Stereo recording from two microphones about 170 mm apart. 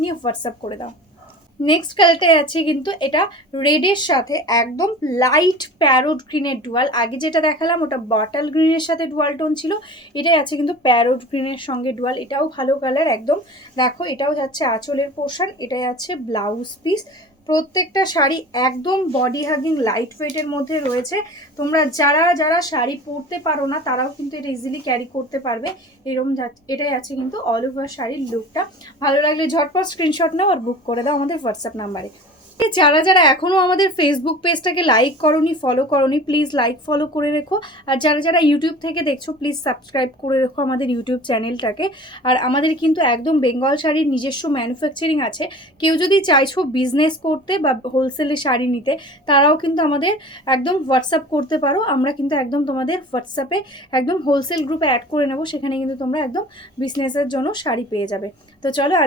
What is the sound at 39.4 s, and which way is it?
A woman's voice, 25° left (ahead or behind).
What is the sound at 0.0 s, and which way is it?
A woman's voice, 30° left (ahead or behind).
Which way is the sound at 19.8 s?
20° left (ahead or behind).